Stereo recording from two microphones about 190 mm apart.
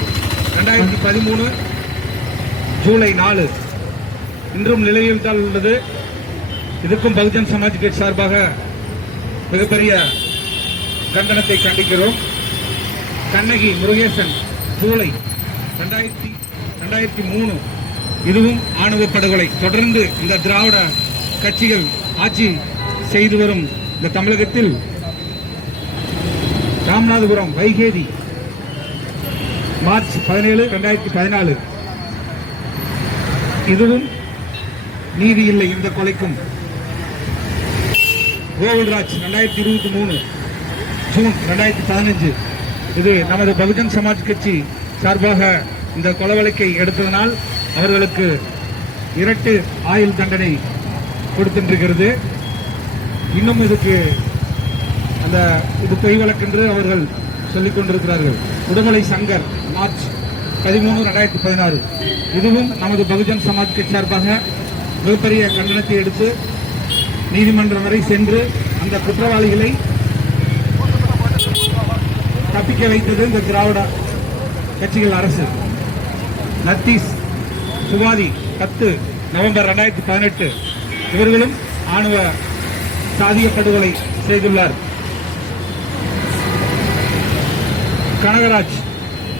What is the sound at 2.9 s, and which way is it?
Speech, 30° right (ahead or behind).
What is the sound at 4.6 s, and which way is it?
Speech, 35° right (ahead or behind).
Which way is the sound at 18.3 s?
40° right (ahead or behind).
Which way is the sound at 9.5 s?
35° right (ahead or behind).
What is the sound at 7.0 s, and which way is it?
Speech, 40° right (ahead or behind).